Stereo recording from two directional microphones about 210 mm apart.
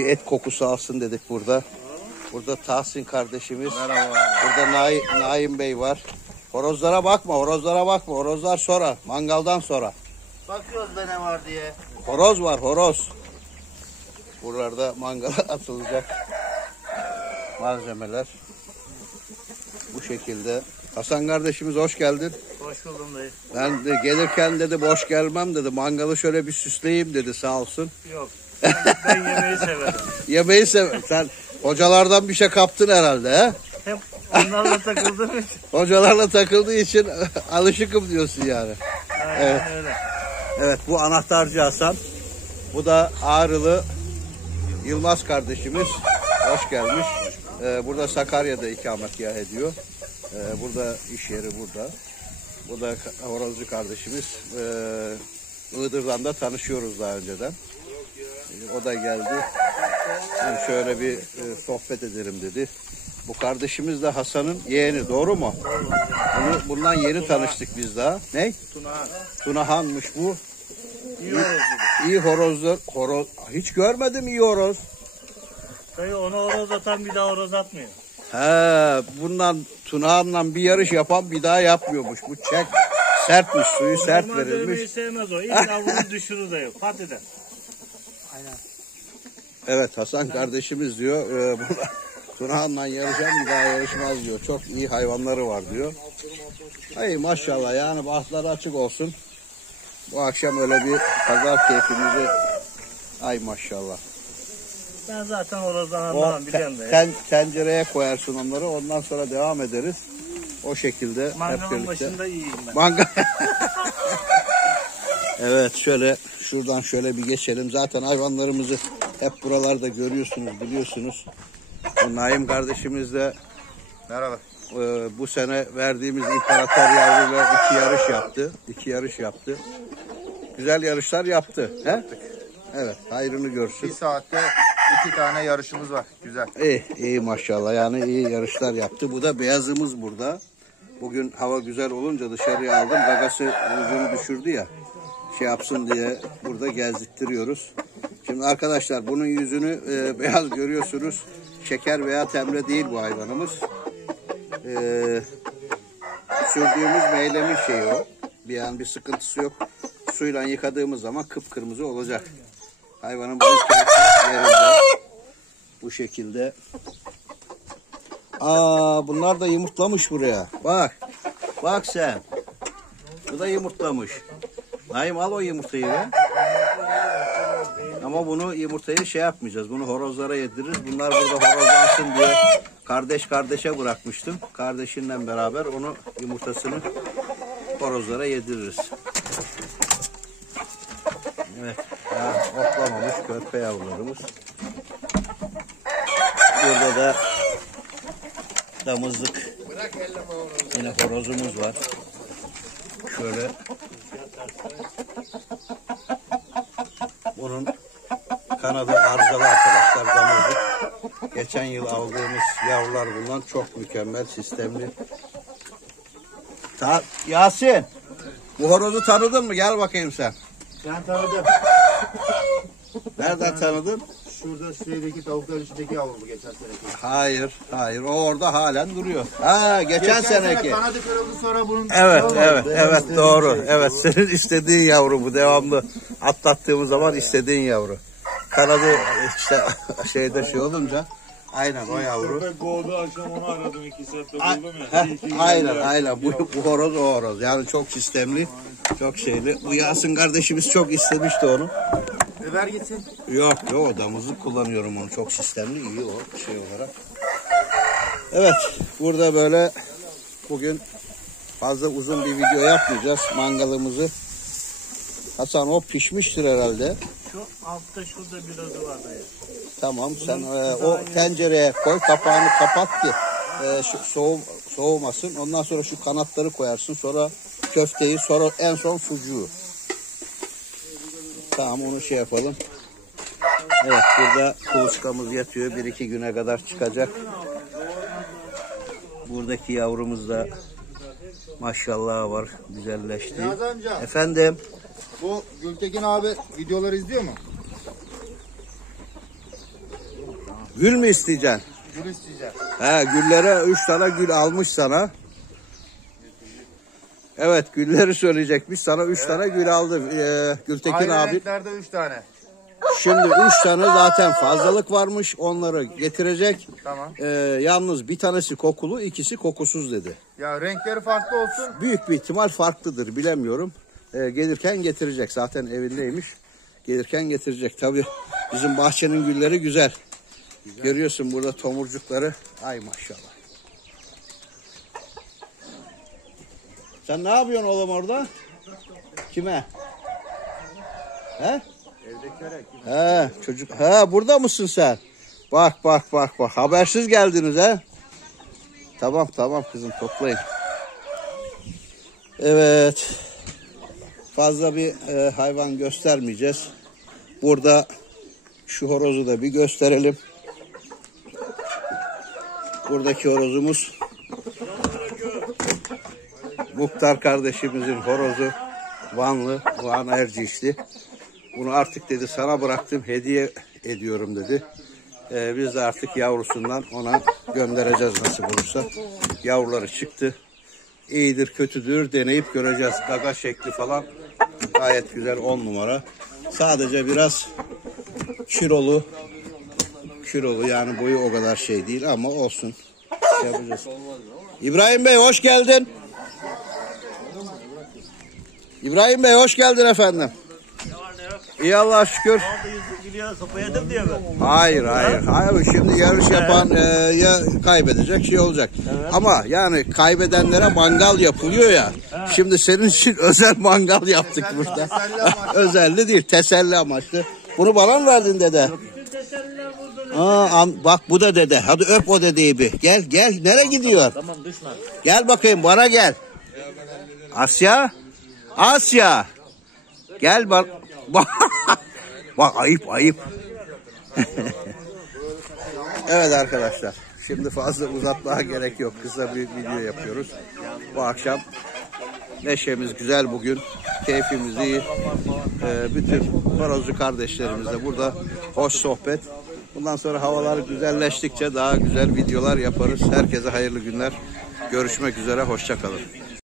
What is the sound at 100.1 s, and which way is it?
Speech, 20° left (ahead or behind).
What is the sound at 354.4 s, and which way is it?
A man's voice, 40° left (ahead or behind).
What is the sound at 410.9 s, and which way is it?
Speech, 30° left (ahead or behind).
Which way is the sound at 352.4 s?
20° left (ahead or behind).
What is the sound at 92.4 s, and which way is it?
Speech, 20° left (ahead or behind).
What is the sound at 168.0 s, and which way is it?
Speech, 20° left (ahead or behind).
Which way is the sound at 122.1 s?
10° left (ahead or behind).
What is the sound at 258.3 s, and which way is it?
Chicken, 35° left (ahead or behind).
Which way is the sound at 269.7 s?
25° left (ahead or behind).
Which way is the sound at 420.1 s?
35° left (ahead or behind).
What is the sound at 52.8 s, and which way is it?
Speech, centre (ahead or behind).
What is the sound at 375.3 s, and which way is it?
Speech, 5° left (ahead or behind).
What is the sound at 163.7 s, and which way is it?
Chicken, 15° left (ahead or behind).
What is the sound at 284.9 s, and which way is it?
Speech, 10° left (ahead or behind).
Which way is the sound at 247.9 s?
40° left (ahead or behind).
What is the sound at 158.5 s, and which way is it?
Speech, 5° left (ahead or behind).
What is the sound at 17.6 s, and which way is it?
Speech, centre (ahead or behind).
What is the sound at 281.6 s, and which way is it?
Speech, 45° left (ahead or behind).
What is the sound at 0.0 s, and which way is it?
Speech, 10° left (ahead or behind).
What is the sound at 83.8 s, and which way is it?
Chicken, 10° left (ahead or behind).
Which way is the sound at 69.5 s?
Centre (ahead or behind).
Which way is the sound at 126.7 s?
10° right (ahead or behind).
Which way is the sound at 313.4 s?
25° left (ahead or behind).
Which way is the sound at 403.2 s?
5° left (ahead or behind).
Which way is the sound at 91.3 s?
15° left (ahead or behind).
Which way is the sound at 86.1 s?
55° left (ahead or behind).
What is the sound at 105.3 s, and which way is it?
Speech, 10° right (ahead or behind).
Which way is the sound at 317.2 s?
25° left (ahead or behind).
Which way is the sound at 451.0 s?
Centre (ahead or behind).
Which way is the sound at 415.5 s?
40° left (ahead or behind).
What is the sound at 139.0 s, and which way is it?
Speech, 25° left (ahead or behind).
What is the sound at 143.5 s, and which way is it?
Speech, 30° left (ahead or behind).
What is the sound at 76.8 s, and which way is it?
Speech, 60° left (ahead or behind).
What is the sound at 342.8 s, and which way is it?
A man's voice, 20° left (ahead or behind).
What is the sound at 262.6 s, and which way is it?
Chicken, 30° left (ahead or behind).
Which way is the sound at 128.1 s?
5° left (ahead or behind).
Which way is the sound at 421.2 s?
35° left (ahead or behind).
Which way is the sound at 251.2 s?
30° left (ahead or behind).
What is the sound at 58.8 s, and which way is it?
Speech, 5° left (ahead or behind).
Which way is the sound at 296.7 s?
40° left (ahead or behind).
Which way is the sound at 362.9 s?
45° left (ahead or behind).